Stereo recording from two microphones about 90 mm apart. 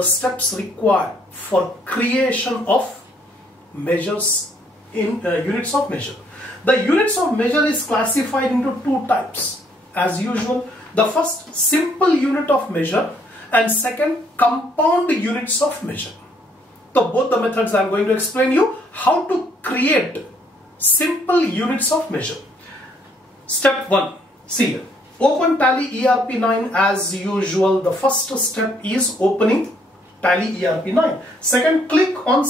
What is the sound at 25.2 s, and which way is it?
A woman's voice, 15° left (ahead or behind).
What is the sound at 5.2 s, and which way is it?
Speech, 15° left (ahead or behind).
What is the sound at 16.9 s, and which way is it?
Speech, 20° left (ahead or behind).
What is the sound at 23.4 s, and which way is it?
A woman's voice, 15° left (ahead or behind).